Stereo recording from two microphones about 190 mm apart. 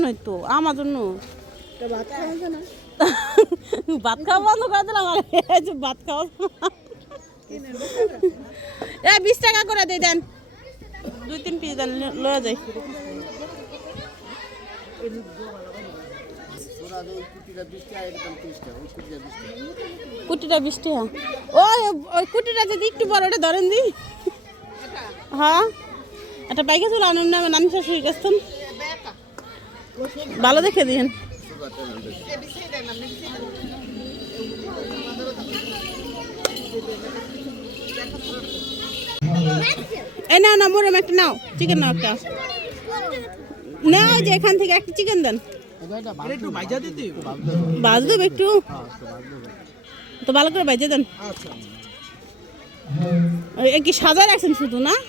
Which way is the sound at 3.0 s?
30° right (ahead or behind).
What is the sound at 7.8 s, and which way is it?
A woman's voice, 25° right (ahead or behind).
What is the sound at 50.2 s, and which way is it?
A man's voice, 40° right (ahead or behind).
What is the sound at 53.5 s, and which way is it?
A man's voice, 40° right (ahead or behind).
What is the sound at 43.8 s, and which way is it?
A man's voice, 40° right (ahead or behind).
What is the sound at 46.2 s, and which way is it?
Speech, 5° left (ahead or behind).